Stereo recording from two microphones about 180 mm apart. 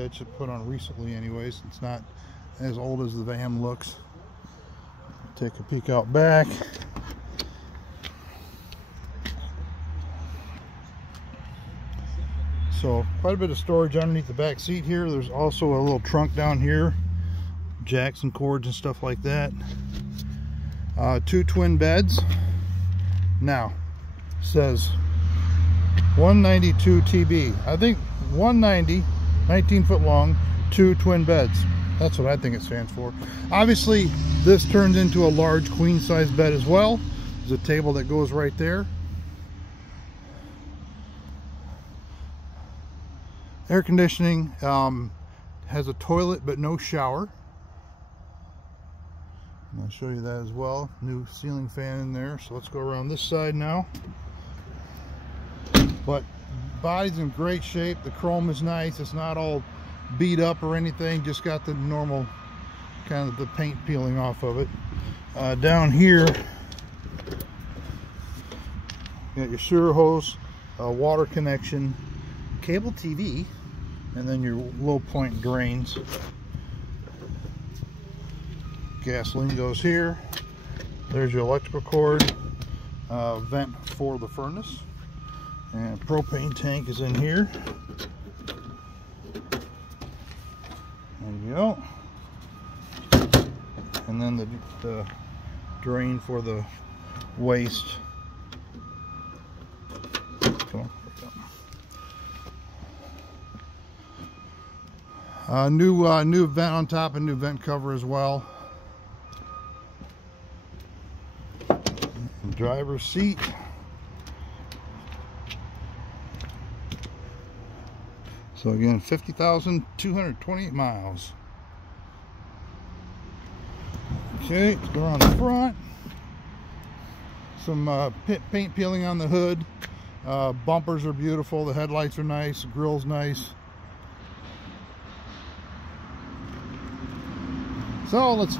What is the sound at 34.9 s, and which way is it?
Speech, 5° right (ahead or behind).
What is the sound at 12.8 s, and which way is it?
Speech, 5° left (ahead or behind).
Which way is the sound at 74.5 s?
15° right (ahead or behind).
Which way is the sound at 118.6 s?
65° left (ahead or behind).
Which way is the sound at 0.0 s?
Centre (ahead or behind).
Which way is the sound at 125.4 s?
20° left (ahead or behind).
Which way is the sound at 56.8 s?
Centre (ahead or behind).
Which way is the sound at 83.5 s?
10° left (ahead or behind).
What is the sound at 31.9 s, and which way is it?
Speech, 30° left (ahead or behind).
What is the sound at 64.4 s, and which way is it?
Speech, 15° left (ahead or behind).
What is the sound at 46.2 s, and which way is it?
Speech, 10° right (ahead or behind).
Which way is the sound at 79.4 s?
15° left (ahead or behind).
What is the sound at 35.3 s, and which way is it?
Speech, 10° left (ahead or behind).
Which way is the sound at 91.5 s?
15° right (ahead or behind).